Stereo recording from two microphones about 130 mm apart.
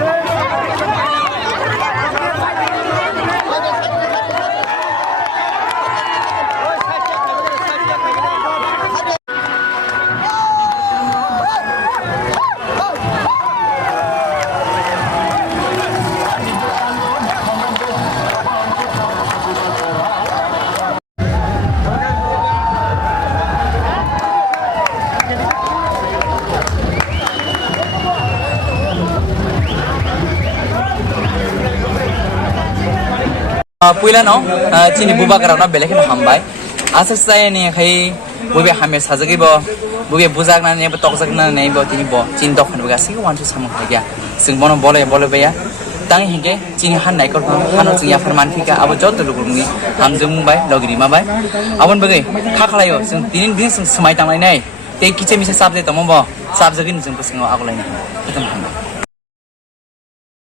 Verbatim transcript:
पुइला न चिनी बुबा कराउन बेलेखिन हामबाय आसस नि खै बुबे हामे साजगिबो बुबे बुजागना ने तकजगना ने बो तिनि बो चिन दखन गासिबो वानसु सामु खाया जों बन बले बले बेया तां हिगे चिनि हाननाय को हानो जों याफोर मानफिका आबो जत लुगुंनि हामजों बाय लगरि माबाय आबन बगै खा खालायो जों दिनि दिन जों समाय थांलायनाय ते किचे मिसे साबजेक्ट दमबो साबजेक्टनि जों बसिङाव आगलायनो खतम हामबाय।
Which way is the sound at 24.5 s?
30° left (ahead or behind).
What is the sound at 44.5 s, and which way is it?
A man's voice, 50° right (ahead or behind).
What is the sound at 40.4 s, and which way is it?
A man's voice, 40° right (ahead or behind).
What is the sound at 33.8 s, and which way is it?
A man's voice, 30° right (ahead or behind).